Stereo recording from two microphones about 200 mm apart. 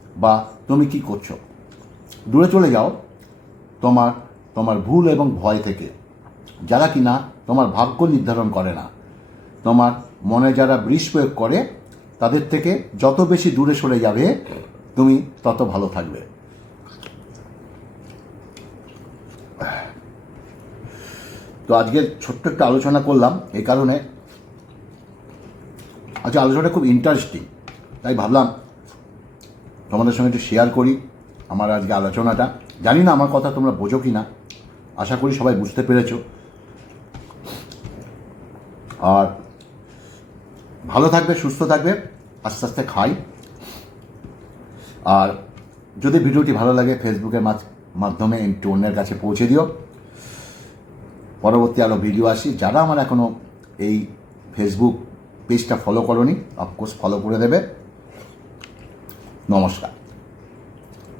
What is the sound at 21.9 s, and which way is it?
A man's voice, 15° left (ahead or behind).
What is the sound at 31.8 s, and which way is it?
A man's voice, 15° left (ahead or behind).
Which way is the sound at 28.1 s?
15° left (ahead or behind).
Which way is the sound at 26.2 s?
15° left (ahead or behind).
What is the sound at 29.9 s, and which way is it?
A man's voice, 15° left (ahead or behind).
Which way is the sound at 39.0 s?
10° left (ahead or behind).